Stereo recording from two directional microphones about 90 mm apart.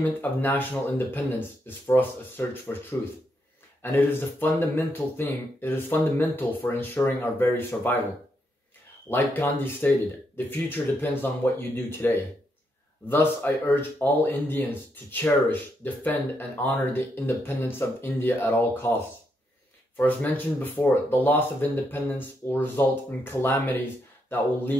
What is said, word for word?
of national independence is for us a search for truth, and it is a fundamental thing. It is fundamental for ensuring our very survival. Like Gandhi stated, the future depends on what you do today. Thus, I urge all Indians to cherish, defend, and honor the independence of India at all costs. For as mentioned before, the loss of independence will result in calamities that will lead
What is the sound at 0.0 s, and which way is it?
Speech, 20° left (ahead or behind).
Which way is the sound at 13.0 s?
25° left (ahead or behind).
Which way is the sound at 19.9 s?
20° left (ahead or behind).